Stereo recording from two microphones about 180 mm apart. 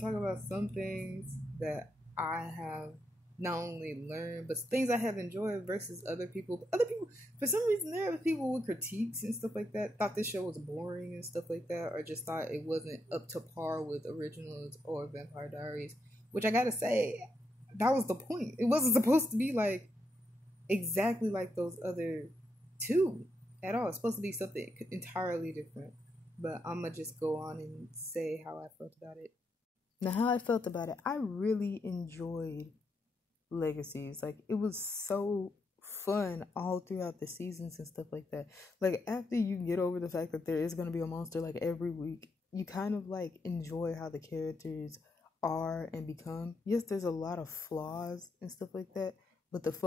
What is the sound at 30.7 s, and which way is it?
Speech, 15° left (ahead or behind).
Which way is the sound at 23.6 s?
10° right (ahead or behind).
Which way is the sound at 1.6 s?
10° right (ahead or behind).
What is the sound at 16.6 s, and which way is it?
Speech, 10° right (ahead or behind).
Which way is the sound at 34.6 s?
15° right (ahead or behind).